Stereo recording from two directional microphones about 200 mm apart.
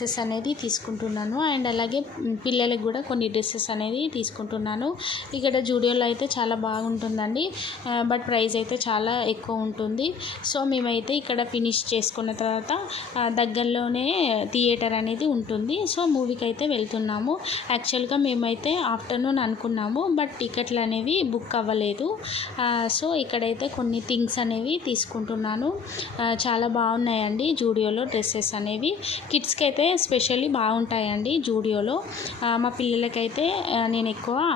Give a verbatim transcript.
Dress అనేది తీసుకుంటున్నాను and అలాగే పిల్లలకి కూడా కొన్ని డ్రెస్సెస్ అనేది తీసుకుంటున్నాను. ఇక్కడ జూడియోలో అయితే చాలా బాగుంటుందండి, బట్ ప్రైస్ అయితే చాలా ఎక్కువ ఉంటుంది. సో మేమైతే ఇక్కడ ఫినిష్ చేసుకున్న తర్వాత దగ్గరలోనే థియేటర్ అనేది ఉంటుంది. సో మూవీకి అయితే వెళ్తున్నాము. యాక్చువల్గా మేమైతే ఆఫ్టర్నూన్ అనుకున్నాము, బట్ టికెట్లు అనేవి బుక్ అవ్వలేదు. సో ఇక్కడైతే కొన్ని థింగ్స్ అనేవి తీసుకుంటున్నాను. చాలా బాగున్నాయండి జూడియోలో డ్రెస్సెస్ అనేవి. కిడ్స్కి అయితే స్పెషల్లీ బాగుంటాయండి జూడియోలో. మా పిల్లలకైతే నేను ఎక్కువ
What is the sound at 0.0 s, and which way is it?
A woman's voice, 20° left (ahead or behind).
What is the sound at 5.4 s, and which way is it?
A woman's voice, 25° left (ahead or behind).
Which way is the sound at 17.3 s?
30° left (ahead or behind).